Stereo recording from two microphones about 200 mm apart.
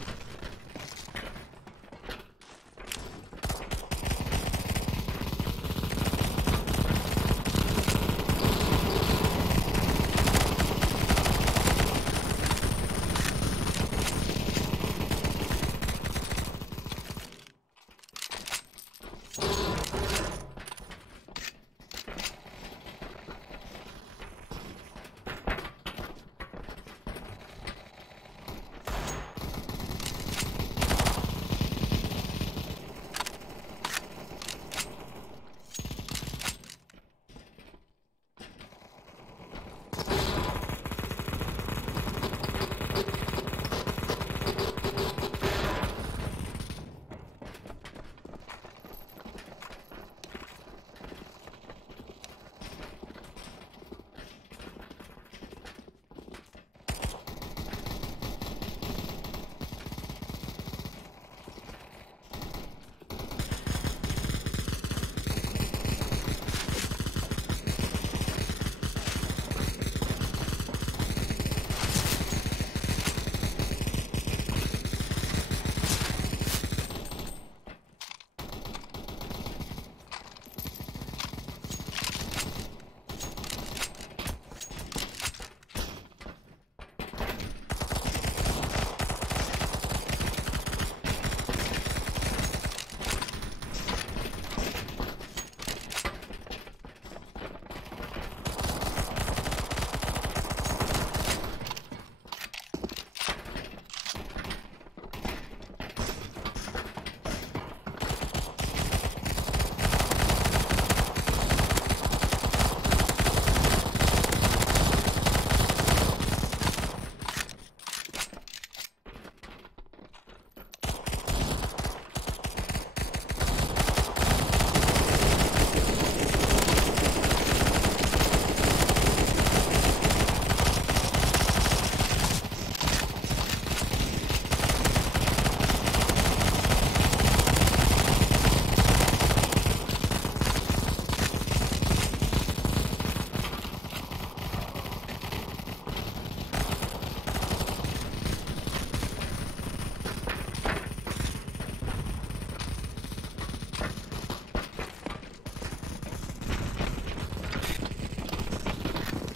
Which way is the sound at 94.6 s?
40° left (ahead or behind).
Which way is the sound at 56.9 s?
40° left (ahead or behind).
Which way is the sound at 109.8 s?
Centre (ahead or behind).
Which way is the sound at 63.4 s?
90° left.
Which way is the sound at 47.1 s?
Centre (ahead or behind).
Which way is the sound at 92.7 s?
Centre (ahead or behind).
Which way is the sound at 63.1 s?
20° left (ahead or behind).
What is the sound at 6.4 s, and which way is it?
Clip-clop, 35° left (ahead or behind).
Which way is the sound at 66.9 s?
90° left.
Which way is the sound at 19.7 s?
Centre (ahead or behind).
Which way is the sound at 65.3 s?
50° left (ahead or behind).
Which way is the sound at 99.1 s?
5° right (ahead or behind).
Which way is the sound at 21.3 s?
45° left (ahead or behind).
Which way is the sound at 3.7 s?
40° left (ahead or behind).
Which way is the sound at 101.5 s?
20° right (ahead or behind).